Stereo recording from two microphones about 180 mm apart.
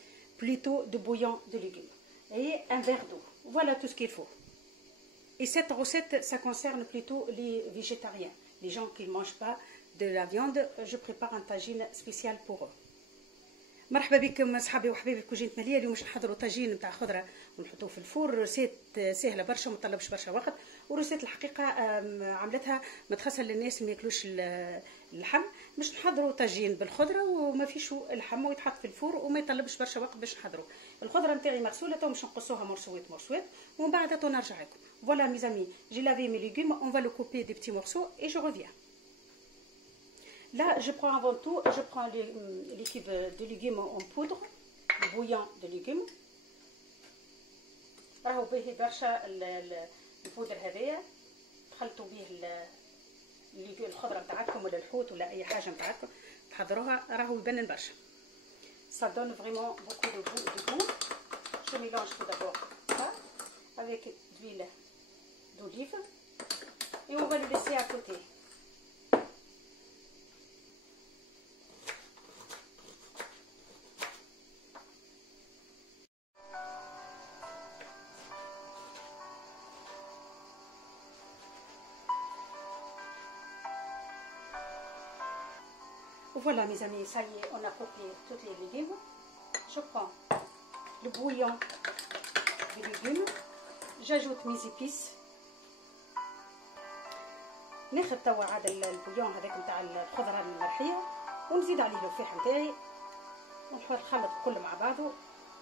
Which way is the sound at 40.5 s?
55° right (ahead or behind).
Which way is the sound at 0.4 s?
60° right (ahead or behind).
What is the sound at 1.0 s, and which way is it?
Speech, 40° right (ahead or behind).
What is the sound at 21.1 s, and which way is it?
Speech, 60° right (ahead or behind).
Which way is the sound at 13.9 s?
60° right (ahead or behind).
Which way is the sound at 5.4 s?
60° right (ahead or behind).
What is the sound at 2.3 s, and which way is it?
A woman's voice, 50° right (ahead or behind).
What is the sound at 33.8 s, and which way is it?
Speech, 60° right (ahead or behind).